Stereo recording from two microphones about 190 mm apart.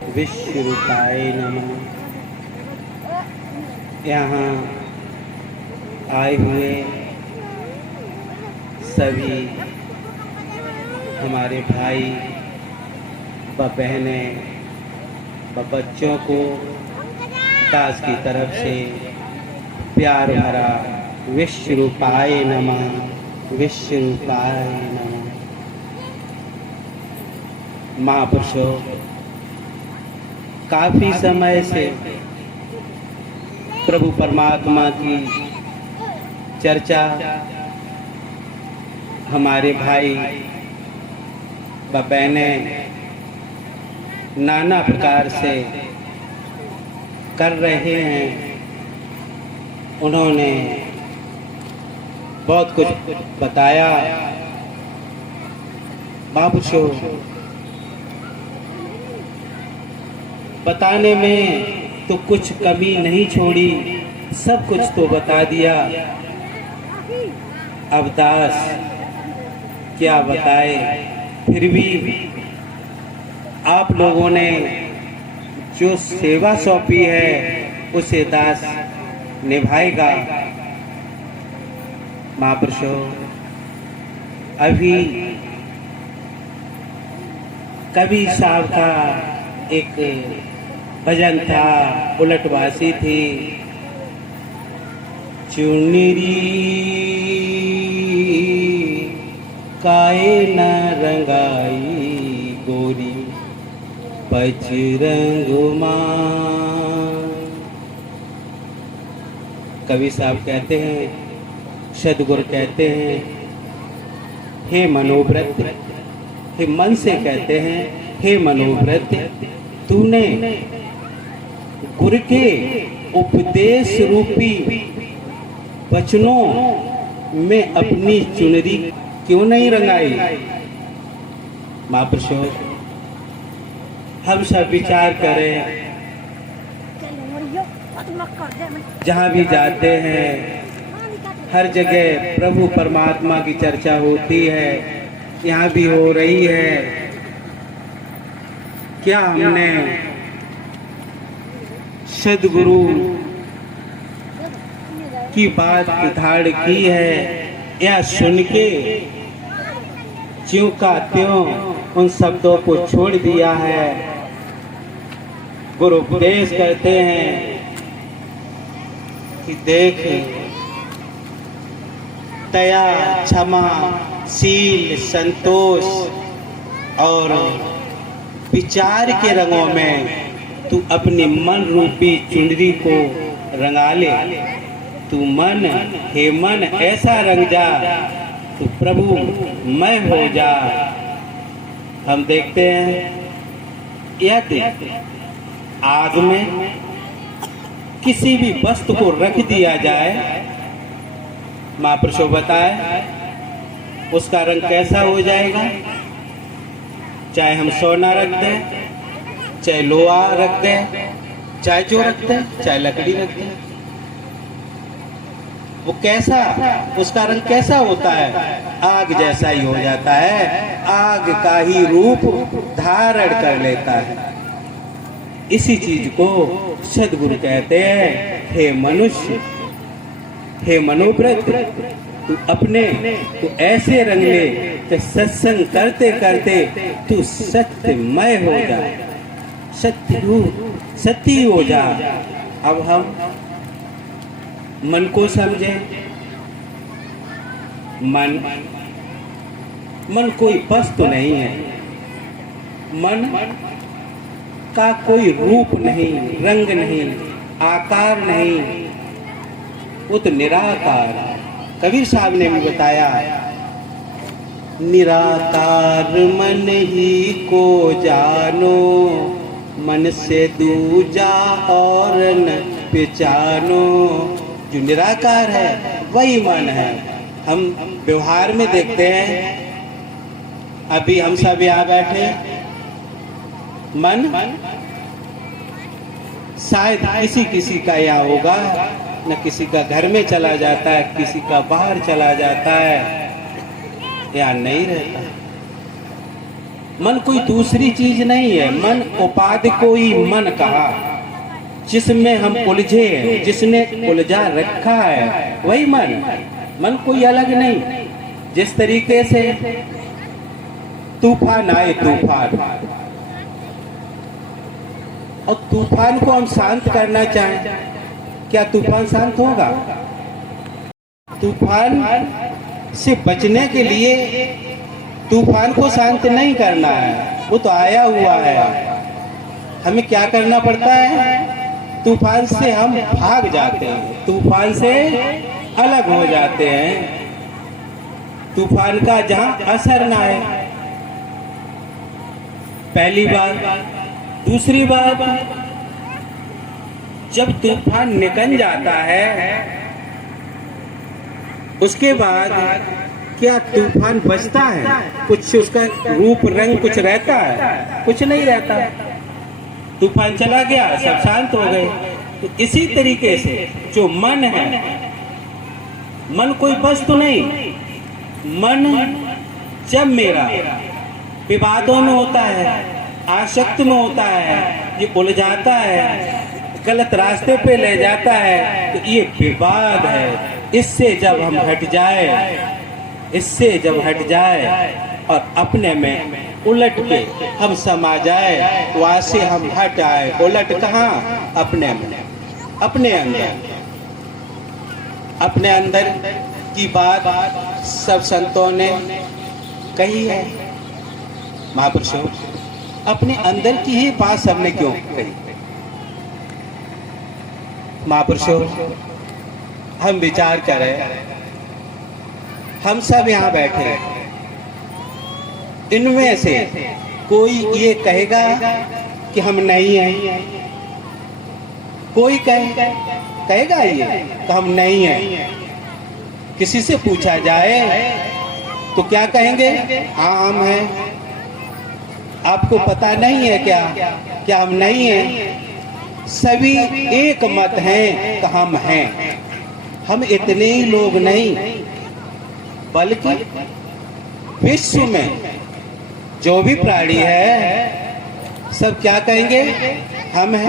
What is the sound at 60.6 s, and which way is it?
A man's voice, 40° right (ahead or behind).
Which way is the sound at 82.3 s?
50° right (ahead or behind).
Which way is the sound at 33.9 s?
45° right (ahead or behind).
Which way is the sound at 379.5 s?
40° right (ahead or behind).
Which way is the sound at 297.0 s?
45° right (ahead or behind).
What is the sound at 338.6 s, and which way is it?
A man's voice, 40° right (ahead or behind).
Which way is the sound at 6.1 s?
45° right (ahead or behind).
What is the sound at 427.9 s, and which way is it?
Speech, 35° right (ahead or behind).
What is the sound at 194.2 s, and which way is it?
A man's voice, 40° right (ahead or behind).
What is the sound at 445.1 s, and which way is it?
A man's voice, 35° right (ahead or behind).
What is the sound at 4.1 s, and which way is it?
A man's voice, 50° right (ahead or behind).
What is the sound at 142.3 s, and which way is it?
A man's voice, 55° right (ahead or behind).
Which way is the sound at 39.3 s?
45° right (ahead or behind).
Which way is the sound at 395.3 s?
45° right (ahead or behind).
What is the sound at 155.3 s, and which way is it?
A man's voice, 65° right (ahead or behind).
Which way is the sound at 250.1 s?
45° right (ahead or behind).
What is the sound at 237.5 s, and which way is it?
A man's voice, 50° right (ahead or behind).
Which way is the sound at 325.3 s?
35° right (ahead or behind).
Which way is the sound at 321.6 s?
35° right (ahead or behind).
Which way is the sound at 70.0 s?
45° right (ahead or behind).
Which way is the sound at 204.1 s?
40° right (ahead or behind).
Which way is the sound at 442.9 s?
45° right (ahead or behind).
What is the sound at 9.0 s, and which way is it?
A man's voice, 50° right (ahead or behind).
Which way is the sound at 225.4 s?
45° right (ahead or behind).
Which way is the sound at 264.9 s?
50° right (ahead or behind).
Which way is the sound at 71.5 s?
45° right (ahead or behind).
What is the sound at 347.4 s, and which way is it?
A man's voice, 35° right (ahead or behind).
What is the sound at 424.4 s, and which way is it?
A man's voice, 30° right (ahead or behind).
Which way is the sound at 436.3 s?
50° right (ahead or behind).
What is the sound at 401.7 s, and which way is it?
A man's voice, 50° right (ahead or behind).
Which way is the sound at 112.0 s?
45° right (ahead or behind).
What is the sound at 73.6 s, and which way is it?
A man's voice, 45° right (ahead or behind).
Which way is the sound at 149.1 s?
75° right (ahead or behind).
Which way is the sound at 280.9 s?
50° right (ahead or behind).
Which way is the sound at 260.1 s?
45° right (ahead or behind).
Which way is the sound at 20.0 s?
45° right (ahead or behind).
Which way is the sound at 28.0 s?
45° right (ahead or behind).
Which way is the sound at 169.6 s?
50° right (ahead or behind).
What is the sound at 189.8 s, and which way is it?
A man's voice, 40° right (ahead or behind).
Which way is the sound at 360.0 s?
40° right (ahead or behind).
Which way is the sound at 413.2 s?
50° right (ahead or behind).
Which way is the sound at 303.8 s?
55° right (ahead or behind).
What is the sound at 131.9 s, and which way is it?
Speech, 45° right (ahead or behind).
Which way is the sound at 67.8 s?
50° right (ahead or behind).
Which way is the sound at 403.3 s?
50° right (ahead or behind).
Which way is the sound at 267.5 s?
40° right (ahead or behind).